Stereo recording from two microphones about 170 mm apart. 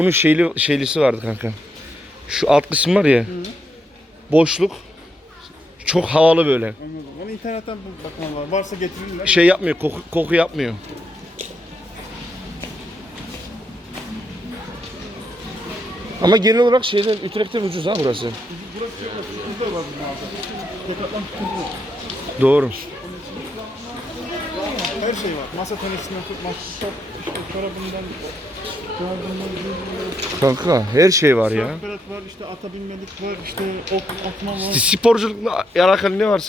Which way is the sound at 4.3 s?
5° right (ahead or behind).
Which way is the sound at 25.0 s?
45° left (ahead or behind).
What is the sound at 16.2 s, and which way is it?
Speech, 25° right (ahead or behind).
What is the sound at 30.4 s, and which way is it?
Speech, 20° right (ahead or behind).